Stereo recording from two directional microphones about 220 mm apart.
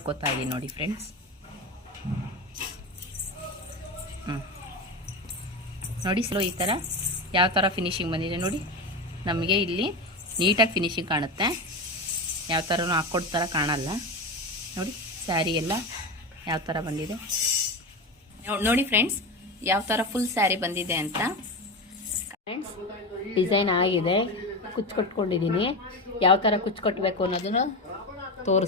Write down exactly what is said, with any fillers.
ಹಾಕೋತಾ ಇದ್ದೀನಿ ನೋಡಿ ಫ್ರೆಂಡ್ಸ್. ಹ್ಞೂ ನೋಡಿ ಸ್ಲೋ ಈ ಥರ ಯಾವ ಥರ ಫಿನಿಶಿಂಗ್ ಬಂದಿದೆ ನೋಡಿ. ನಮಗೆ ಇಲ್ಲಿ ನೀಟಾಗಿ ಫಿನಿಶಿಂಗ್ ಕಾಣುತ್ತೆ, ಯಾವ ಥರನೂ ಹಾಕ್ಕೊಡ್ ಥರ ಕಾಣಲ್ಲ ನೋಡಿ. ಸ್ಯಾರಿ ಎಲ್ಲ ಯಾವ ಥರ ಬಂದಿದೆ ನೋಡಿ ಫ್ರೆಂಡ್ಸ್, ಯಾವ ಥರ ಫುಲ್ ಸ್ಯಾರಿ ಬಂದಿದೆ ಅಂತ. ಫ್ರೆಂಡ್ಸ್ ಡಿಸೈನ್ ಆಗಿದೆ, ಕುಚ್ಚು ಕಟ್ಕೊಂಡಿದ್ದೀನಿ. ಯಾವ ಥರ ಕುಚ್ಚು ಕಟ್ಟಬೇಕು ಅನ್ನೋದನ್ನು ತೋರಿಸ್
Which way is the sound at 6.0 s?
20° right (ahead or behind).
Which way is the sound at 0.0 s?
20° right (ahead or behind).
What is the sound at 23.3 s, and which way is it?
A woman's voice, 25° left (ahead or behind).